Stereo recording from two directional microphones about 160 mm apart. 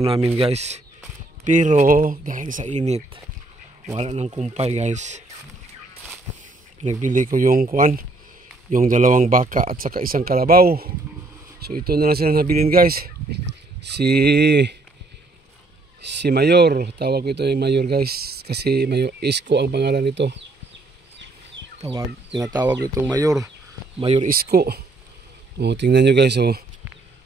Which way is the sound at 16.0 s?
90° right.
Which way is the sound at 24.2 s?
70° right (ahead or behind).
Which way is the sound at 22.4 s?
25° right (ahead or behind).